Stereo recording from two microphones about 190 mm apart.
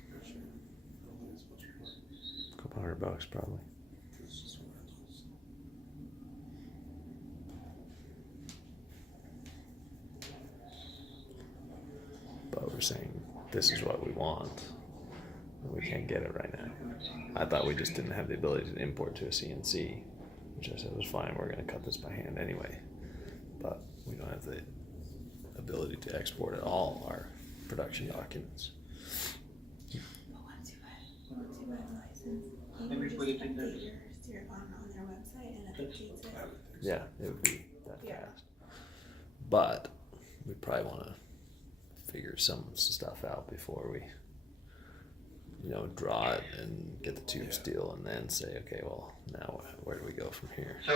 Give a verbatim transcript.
A couple hundred bucks probably. But we're saying this is what we want. We can't get it right now. I thought we just didn't have the ability to import to a C N C, which I said was fine. We're going to cut this by hand anyway. But we don't have the ability to export at all our production documents. But once you buy, once you buy a license, you can just update your Styrofoam on their website and it updates it. Yeah, it would be that yeah. fast. But we probably want to figure some stuff out before we, you know, draw it and get the tube steel and then say, okay, well, now where do we go from here?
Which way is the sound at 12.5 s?
20° left (ahead or behind).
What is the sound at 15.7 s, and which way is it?
Speech, 5° left (ahead or behind).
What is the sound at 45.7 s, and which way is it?
Speech, 25° left (ahead or behind).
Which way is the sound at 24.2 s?
5° left (ahead or behind).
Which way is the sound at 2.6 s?
15° left (ahead or behind).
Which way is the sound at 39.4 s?
25° left (ahead or behind).